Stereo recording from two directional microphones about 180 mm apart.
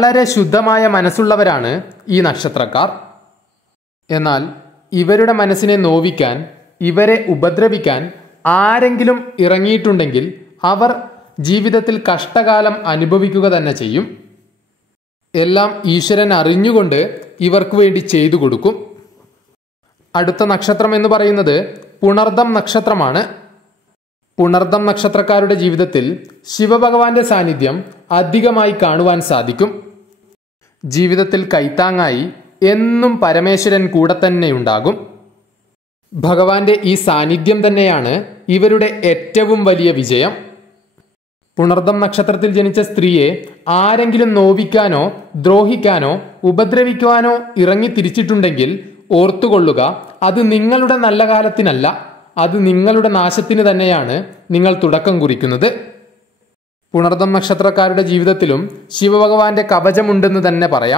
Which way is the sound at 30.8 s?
20° left (ahead or behind).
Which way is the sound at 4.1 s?
20° left (ahead or behind).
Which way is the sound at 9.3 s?
30° left (ahead or behind).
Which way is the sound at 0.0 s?
20° left (ahead or behind).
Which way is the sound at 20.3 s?
20° left (ahead or behind).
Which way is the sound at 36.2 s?
25° left (ahead or behind).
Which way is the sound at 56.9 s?
25° left (ahead or behind).